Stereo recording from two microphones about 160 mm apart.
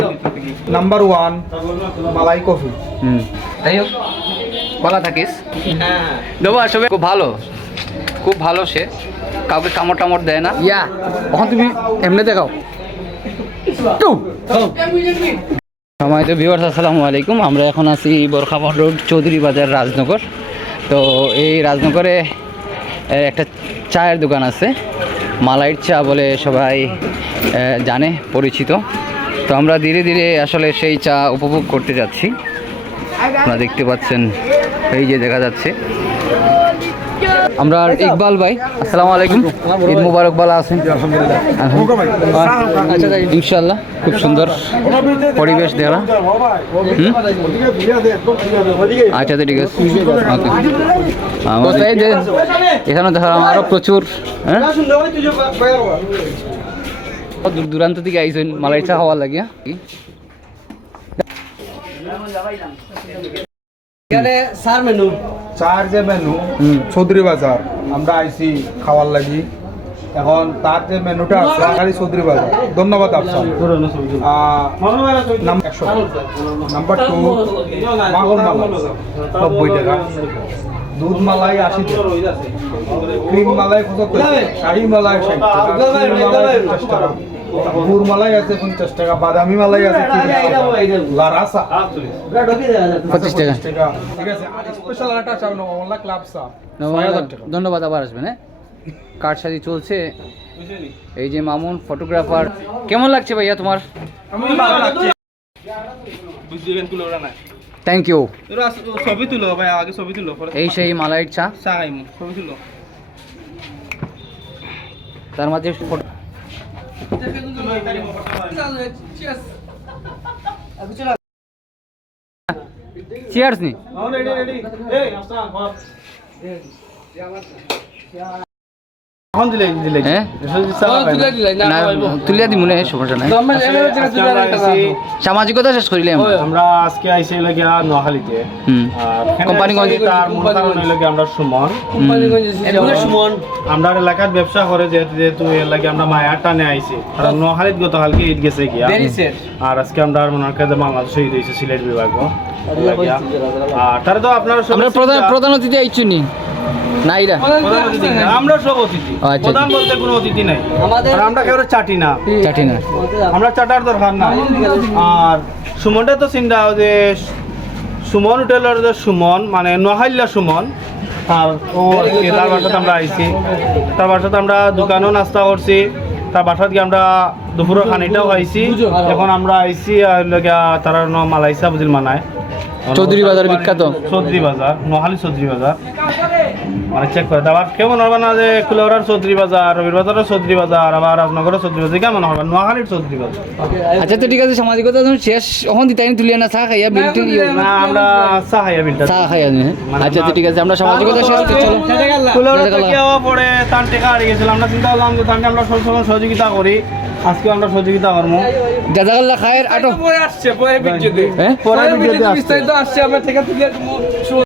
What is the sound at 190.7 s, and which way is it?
A man's voice, centre (ahead or behind).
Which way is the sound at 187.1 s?
5° right (ahead or behind).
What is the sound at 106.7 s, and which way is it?
A man's voice, 45° right (ahead or behind).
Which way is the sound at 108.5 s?
90° right.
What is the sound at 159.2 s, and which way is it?
A man's voice, 35° right (ahead or behind).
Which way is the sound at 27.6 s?
25° right (ahead or behind).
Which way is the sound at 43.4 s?
35° right (ahead or behind).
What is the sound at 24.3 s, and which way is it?
Speech, 25° right (ahead or behind).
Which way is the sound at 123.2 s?
10° right (ahead or behind).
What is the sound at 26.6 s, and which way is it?
Speech, 10° right (ahead or behind).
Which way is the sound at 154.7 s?
35° right (ahead or behind).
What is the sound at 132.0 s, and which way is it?
A man's voice, 15° right (ahead or behind).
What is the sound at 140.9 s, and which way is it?
Speech, 25° right (ahead or behind).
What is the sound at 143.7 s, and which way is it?
Speech, 20° right (ahead or behind).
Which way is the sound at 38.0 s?
50° right (ahead or behind).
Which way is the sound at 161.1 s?
20° right (ahead or behind).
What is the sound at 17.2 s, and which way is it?
Speech, 30° right (ahead or behind).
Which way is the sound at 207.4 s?
20° right (ahead or behind).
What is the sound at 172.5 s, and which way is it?
A man's voice, centre (ahead or behind).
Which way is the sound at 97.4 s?
25° right (ahead or behind).